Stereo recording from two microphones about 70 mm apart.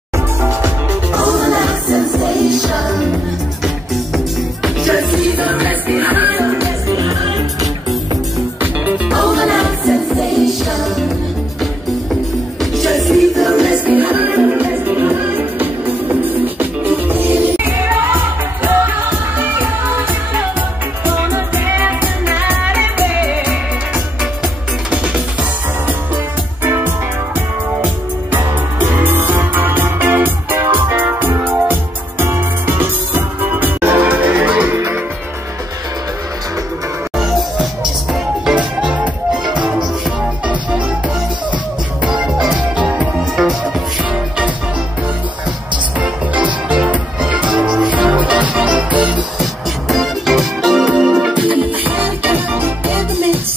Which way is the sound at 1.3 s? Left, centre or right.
Centre.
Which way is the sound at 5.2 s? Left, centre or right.
Right.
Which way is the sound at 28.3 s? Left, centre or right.
Right.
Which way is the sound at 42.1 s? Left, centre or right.
Centre.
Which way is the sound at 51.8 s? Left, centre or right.
Right.